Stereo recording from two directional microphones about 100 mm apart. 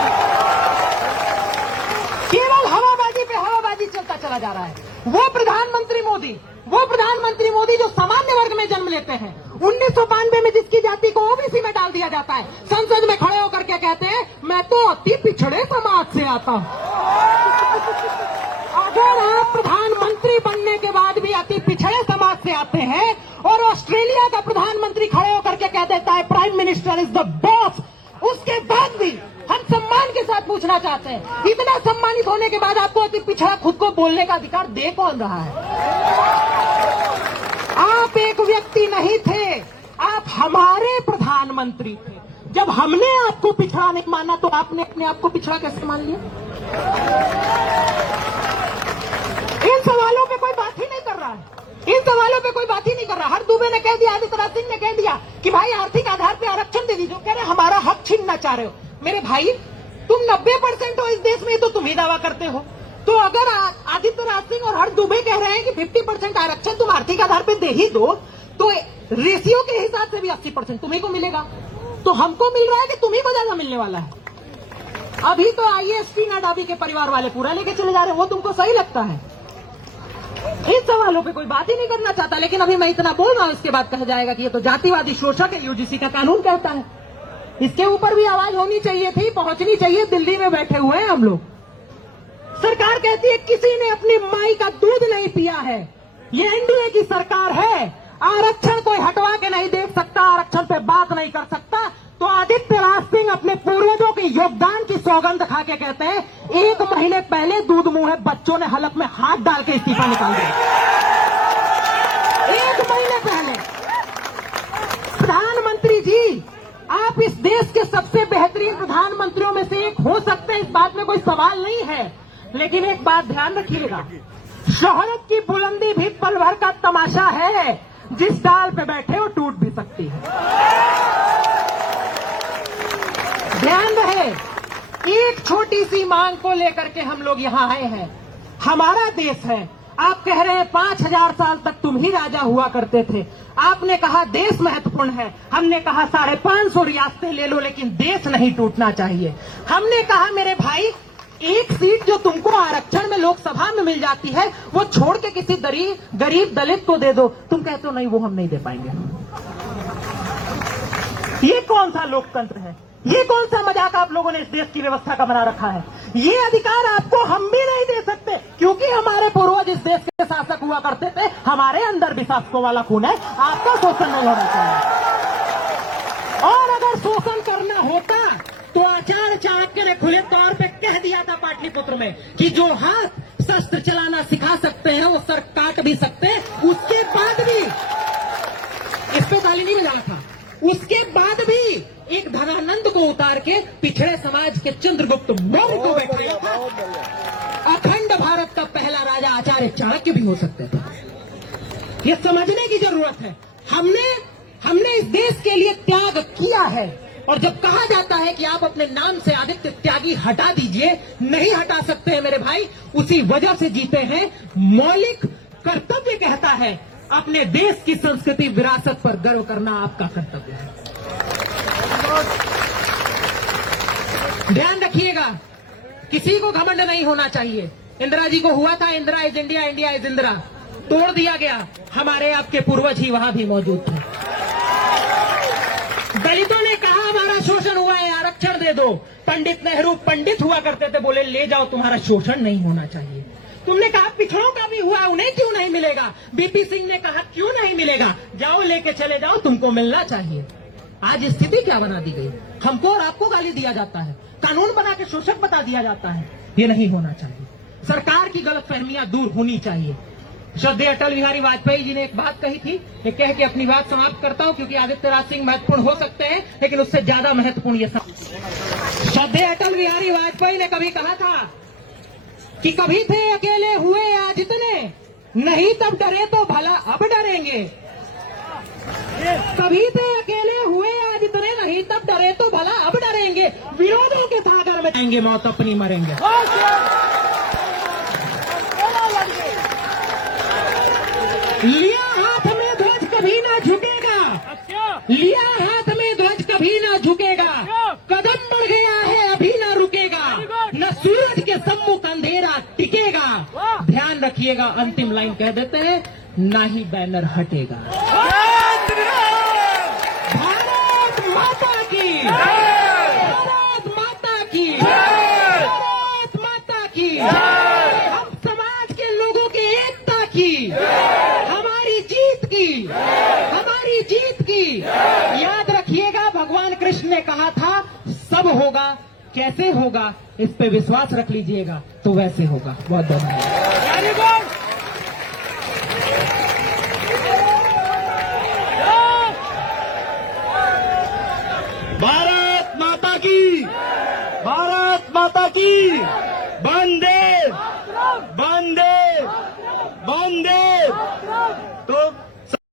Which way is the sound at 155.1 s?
15° left (ahead or behind).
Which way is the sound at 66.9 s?
15° left (ahead or behind).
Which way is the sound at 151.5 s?
15° left (ahead or behind).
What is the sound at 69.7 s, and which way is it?
A woman's voice, 20° left (ahead or behind).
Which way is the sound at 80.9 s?
20° left (ahead or behind).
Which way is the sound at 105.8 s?
30° left (ahead or behind).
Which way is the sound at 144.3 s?
30° left (ahead or behind).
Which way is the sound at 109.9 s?
Centre (ahead or behind).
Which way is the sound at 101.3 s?
30° left (ahead or behind).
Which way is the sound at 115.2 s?
20° left (ahead or behind).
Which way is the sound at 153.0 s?
5° left (ahead or behind).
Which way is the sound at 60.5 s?
10° left (ahead or behind).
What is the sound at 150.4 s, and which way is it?
A woman's voice, 10° left (ahead or behind).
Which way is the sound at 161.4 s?
25° left (ahead or behind).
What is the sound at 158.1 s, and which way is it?
A woman's voice, centre (ahead or behind).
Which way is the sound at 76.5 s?
30° left (ahead or behind).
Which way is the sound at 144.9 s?
15° left (ahead or behind).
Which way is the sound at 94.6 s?
30° left (ahead or behind).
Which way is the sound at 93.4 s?
35° left (ahead or behind).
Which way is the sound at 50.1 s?
15° left (ahead or behind).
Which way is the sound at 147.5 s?
5° left (ahead or behind).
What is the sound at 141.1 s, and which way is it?
A man's voice, 25° left (ahead or behind).